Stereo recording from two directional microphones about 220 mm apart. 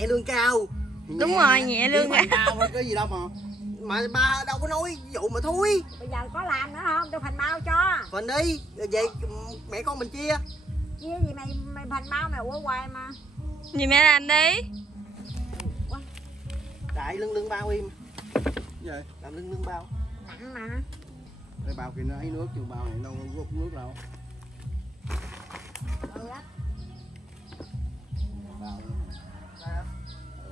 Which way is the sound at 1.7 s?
5° left (ahead or behind).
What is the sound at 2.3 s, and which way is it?
Speech, 20° right (ahead or behind).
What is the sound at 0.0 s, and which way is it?
A man's voice, centre (ahead or behind).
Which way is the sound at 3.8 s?
Centre (ahead or behind).